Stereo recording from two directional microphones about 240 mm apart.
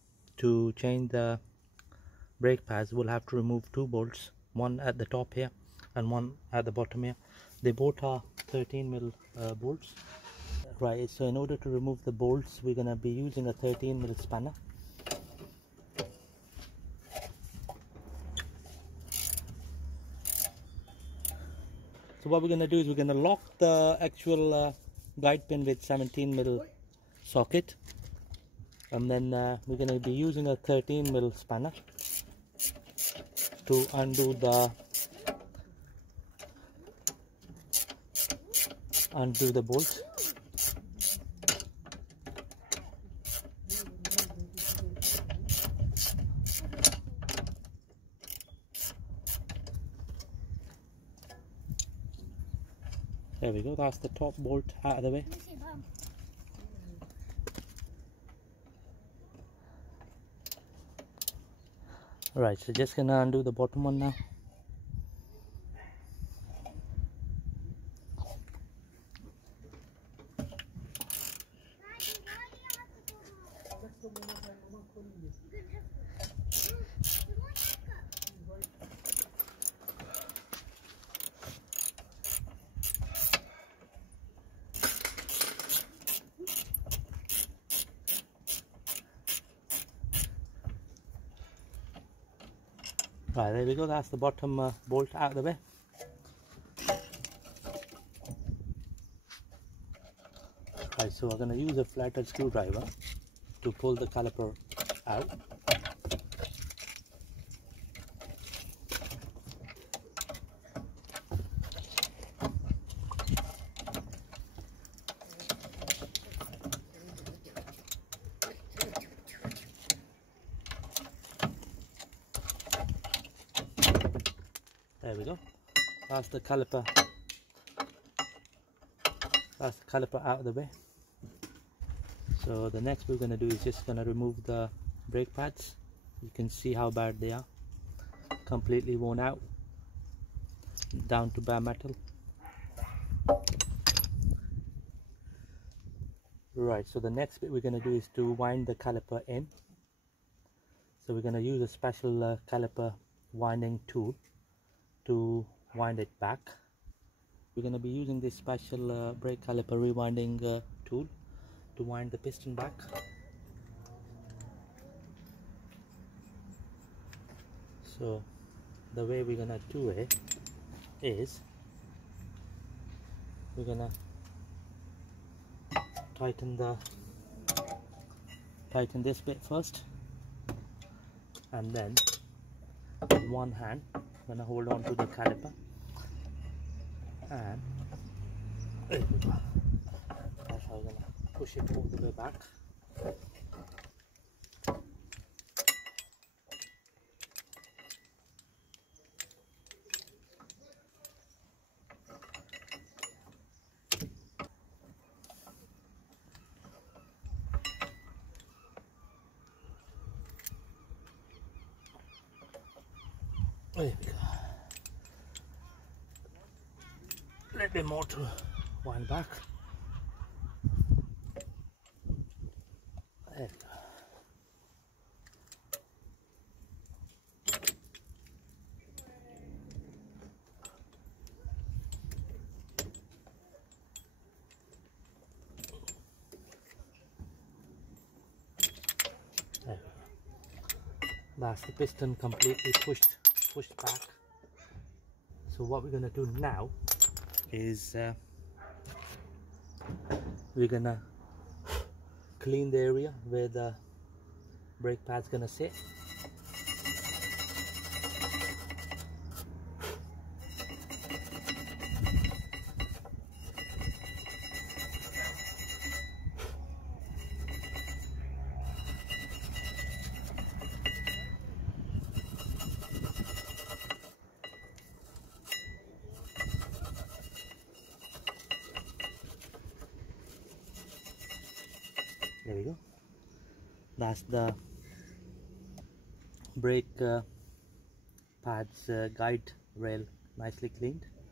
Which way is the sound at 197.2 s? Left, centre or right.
Centre.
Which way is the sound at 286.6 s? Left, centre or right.
Centre.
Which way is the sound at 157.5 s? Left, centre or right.
Left.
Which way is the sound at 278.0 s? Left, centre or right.
Centre.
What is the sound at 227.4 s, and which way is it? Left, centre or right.
Keys jangling, centre.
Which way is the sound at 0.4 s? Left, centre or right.
Centre.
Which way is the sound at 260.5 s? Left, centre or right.
Centre.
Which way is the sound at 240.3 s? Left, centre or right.
Centre.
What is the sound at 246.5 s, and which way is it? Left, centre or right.
Coin, centre.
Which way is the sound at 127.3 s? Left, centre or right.
Right.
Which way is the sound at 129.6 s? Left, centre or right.
Left.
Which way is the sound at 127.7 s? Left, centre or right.
Right.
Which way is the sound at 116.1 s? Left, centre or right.
Right.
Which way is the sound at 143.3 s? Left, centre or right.
Centre.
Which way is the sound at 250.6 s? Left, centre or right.
Centre.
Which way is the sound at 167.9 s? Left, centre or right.
Left.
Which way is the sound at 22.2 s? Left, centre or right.
Left.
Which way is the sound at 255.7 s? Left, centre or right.
Centre.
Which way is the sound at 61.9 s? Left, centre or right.
Centre.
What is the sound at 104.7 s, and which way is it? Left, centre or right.
Sewing machine, centre.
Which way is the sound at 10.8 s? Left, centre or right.
Centre.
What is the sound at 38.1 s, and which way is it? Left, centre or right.
Ratchet, centre.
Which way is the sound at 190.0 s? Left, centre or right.
Centre.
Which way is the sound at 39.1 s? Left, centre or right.
Left.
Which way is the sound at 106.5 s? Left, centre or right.
Right.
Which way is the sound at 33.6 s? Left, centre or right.
Left.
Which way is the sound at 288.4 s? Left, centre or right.
Centre.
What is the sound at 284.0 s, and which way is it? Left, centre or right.
Speech, left.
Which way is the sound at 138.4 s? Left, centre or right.
Centre.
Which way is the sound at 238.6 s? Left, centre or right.
Centre.